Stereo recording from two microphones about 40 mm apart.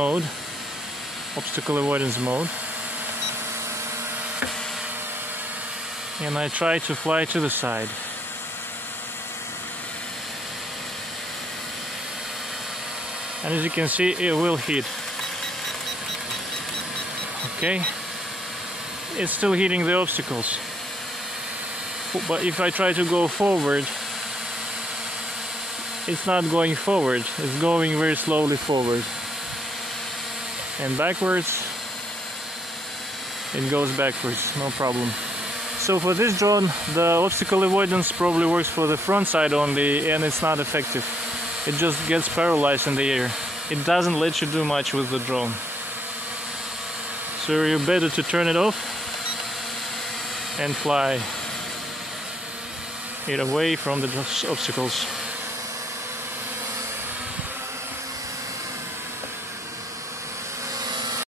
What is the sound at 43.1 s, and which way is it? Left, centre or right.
Speech, centre.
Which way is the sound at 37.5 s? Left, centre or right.
Right.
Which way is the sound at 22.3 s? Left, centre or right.
Right.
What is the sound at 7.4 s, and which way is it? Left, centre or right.
Speech, right.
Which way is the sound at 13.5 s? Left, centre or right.
Right.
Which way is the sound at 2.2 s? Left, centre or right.
Right.